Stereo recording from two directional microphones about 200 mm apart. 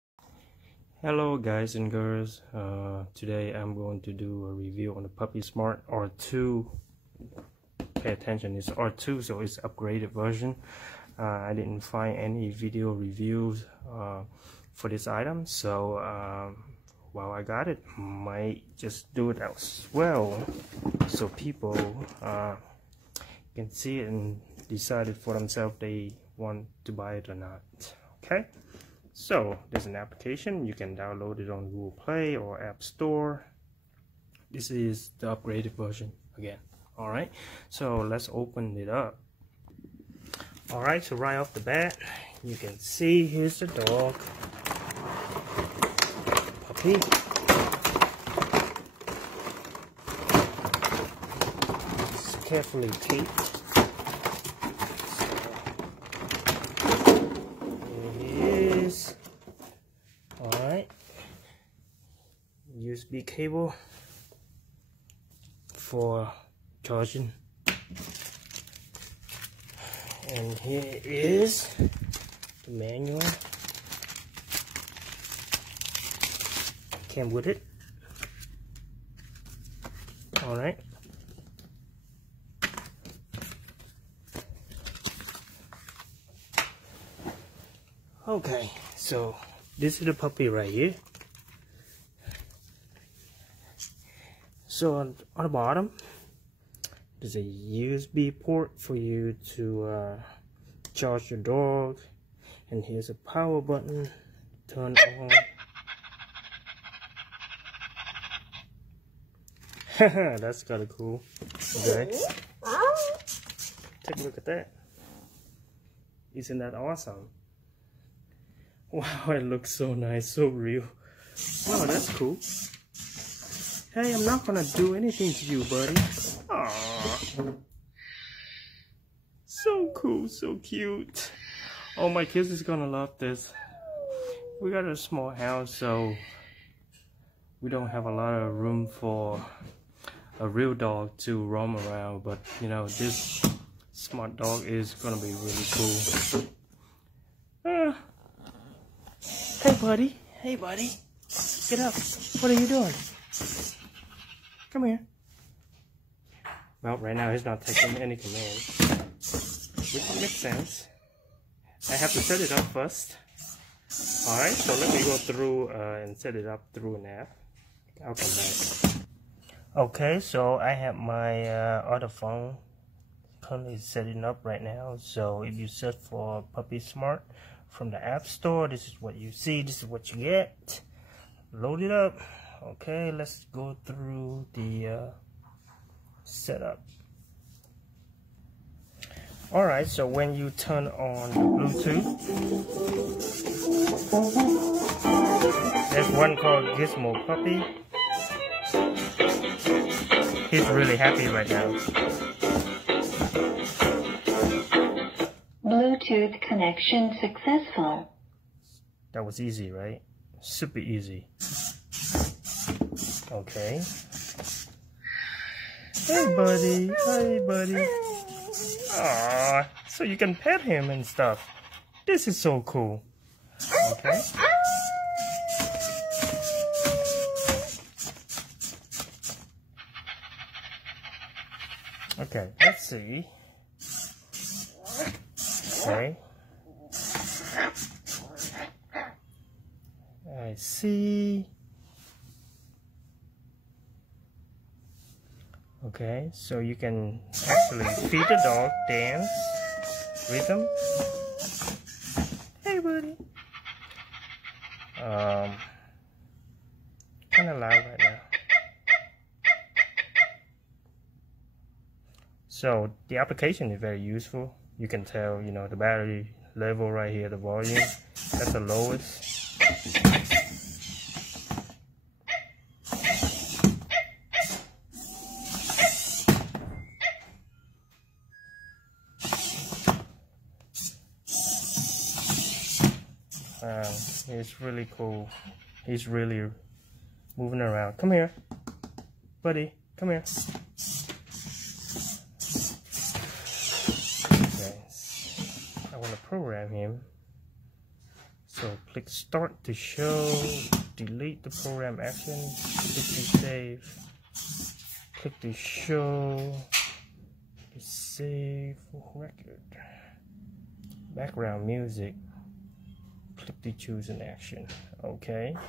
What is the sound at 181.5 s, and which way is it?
Speech, 10° right (ahead or behind).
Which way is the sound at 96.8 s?
20° right (ahead or behind).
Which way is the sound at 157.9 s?
Centre (ahead or behind).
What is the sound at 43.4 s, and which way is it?
Speech, 25° right (ahead or behind).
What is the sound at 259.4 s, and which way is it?
Bird, centre (ahead or behind).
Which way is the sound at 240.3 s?
Centre (ahead or behind).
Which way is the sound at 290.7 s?
35° left (ahead or behind).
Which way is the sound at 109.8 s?
15° right (ahead or behind).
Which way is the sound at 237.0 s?
Centre (ahead or behind).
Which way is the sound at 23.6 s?
5° right (ahead or behind).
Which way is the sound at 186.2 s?
15° right (ahead or behind).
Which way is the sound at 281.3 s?
35° left (ahead or behind).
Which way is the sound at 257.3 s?
Centre (ahead or behind).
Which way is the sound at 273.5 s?
5° left (ahead or behind).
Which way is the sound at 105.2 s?
10° right (ahead or behind).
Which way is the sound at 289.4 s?
10° left (ahead or behind).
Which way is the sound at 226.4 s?
Centre (ahead or behind).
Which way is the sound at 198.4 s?
Centre (ahead or behind).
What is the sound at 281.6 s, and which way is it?
Printer, 35° left (ahead or behind).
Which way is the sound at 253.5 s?
Centre (ahead or behind).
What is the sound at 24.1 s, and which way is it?
Speech, 20° right (ahead or behind).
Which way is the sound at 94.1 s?
Centre (ahead or behind).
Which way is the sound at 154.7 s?
Centre (ahead or behind).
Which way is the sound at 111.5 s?
Centre (ahead or behind).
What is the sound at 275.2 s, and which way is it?
Dog, 15° left (ahead or behind).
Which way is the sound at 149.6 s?
5° left (ahead or behind).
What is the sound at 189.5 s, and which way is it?
Speech, centre (ahead or behind).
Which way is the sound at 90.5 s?
25° right (ahead or behind).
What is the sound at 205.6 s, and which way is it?
Speech, centre (ahead or behind).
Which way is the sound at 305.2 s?
Centre (ahead or behind).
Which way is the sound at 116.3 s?
Centre (ahead or behind).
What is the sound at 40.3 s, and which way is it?
Speech, centre (ahead or behind).